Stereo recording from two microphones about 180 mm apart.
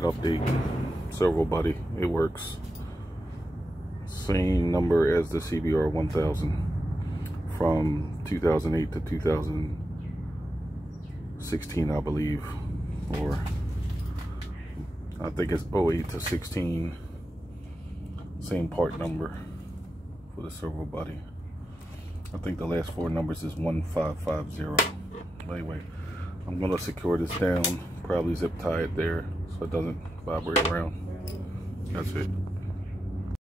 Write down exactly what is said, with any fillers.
Update servo body, it works. Same number as the C B R one thousand from two thousand eight to two thousand sixteen, I believe, or I think it's oh eight to sixteen. Same part number for the servo body. I think the last four numbers is one five five zero. Anyway, I'm gonna secure this down, probably zip tie it there so it doesn't vibrate around. That's it.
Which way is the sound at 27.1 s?
10° left (ahead or behind).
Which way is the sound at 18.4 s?
5° left (ahead or behind).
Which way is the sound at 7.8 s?
15° left (ahead or behind).